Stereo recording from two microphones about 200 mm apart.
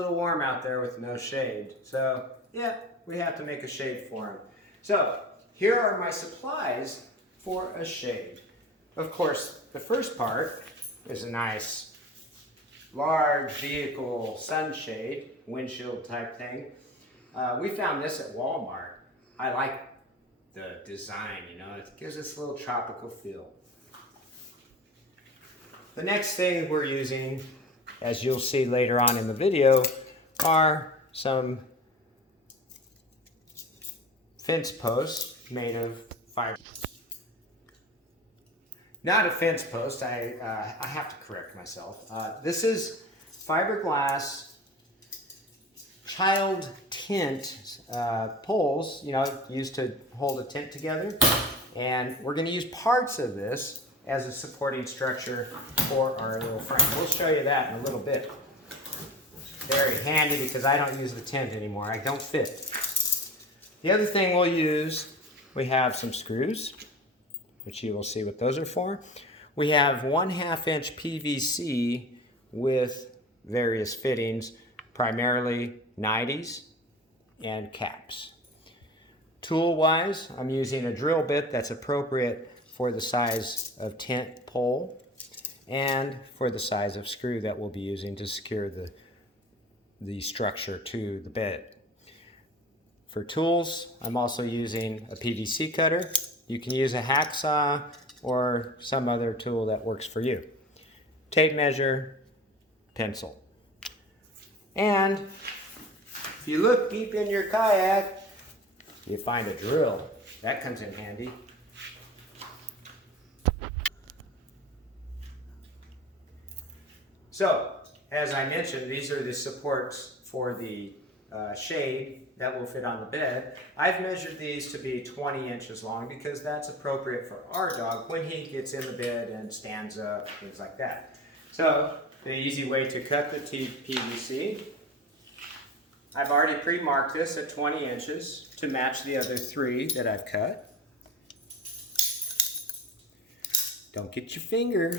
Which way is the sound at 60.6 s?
20° left (ahead or behind).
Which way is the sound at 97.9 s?
Centre (ahead or behind).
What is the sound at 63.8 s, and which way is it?
Speech, 25° left (ahead or behind).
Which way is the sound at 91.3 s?
30° left (ahead or behind).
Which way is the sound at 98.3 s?
25° left (ahead or behind).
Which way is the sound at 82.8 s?
20° left (ahead or behind).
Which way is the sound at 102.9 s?
20° left (ahead or behind).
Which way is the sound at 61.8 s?
15° left (ahead or behind).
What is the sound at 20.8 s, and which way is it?
Speech, 5° left (ahead or behind).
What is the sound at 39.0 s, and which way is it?
Speech, 15° left (ahead or behind).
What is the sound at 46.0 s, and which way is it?
Speech, 20° left (ahead or behind).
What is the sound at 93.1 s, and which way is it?
Speech, 25° left (ahead or behind).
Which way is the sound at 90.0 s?
30° left (ahead or behind).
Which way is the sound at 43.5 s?
15° left (ahead or behind).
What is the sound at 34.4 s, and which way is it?
Speech, 20° left (ahead or behind).